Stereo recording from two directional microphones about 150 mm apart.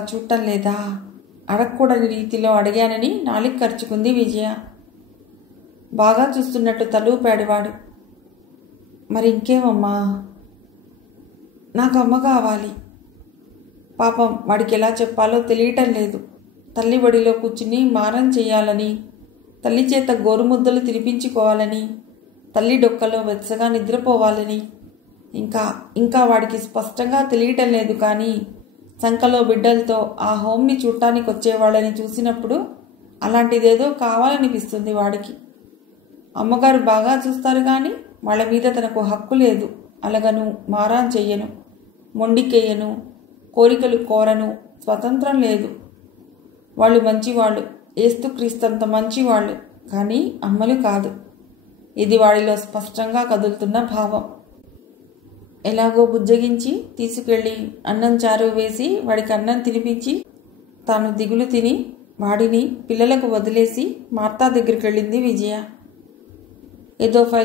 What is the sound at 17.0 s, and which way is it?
Speech, 30° right (ahead or behind).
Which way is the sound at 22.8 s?
30° right (ahead or behind).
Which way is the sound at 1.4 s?
30° right (ahead or behind).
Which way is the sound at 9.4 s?
30° right (ahead or behind).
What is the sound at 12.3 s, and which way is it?
A woman's voice, 50° right (ahead or behind).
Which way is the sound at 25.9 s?
30° right (ahead or behind).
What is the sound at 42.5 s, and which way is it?
Speech, 30° right (ahead or behind).